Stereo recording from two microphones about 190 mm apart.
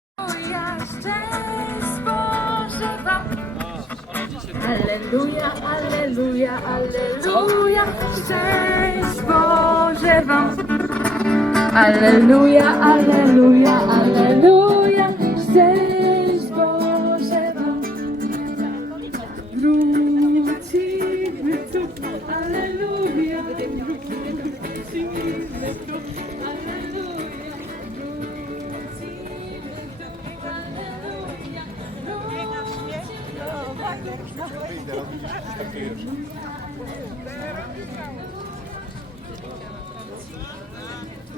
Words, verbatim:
Alleluja, alleluja, alleluja, szczęść Boże wam. Alleluja, alleluja, alleluja, szczęść Boże wam. Wrócimy tu, alleluja, wrócimy tu, alleluja, wrócimy tu, alleluja, wrócimy tu.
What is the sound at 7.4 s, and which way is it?
Music, 20° left (ahead or behind).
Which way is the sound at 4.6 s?
15° left (ahead or behind).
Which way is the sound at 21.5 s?
55° right (ahead or behind).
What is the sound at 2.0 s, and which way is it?
Music, 10° left (ahead or behind).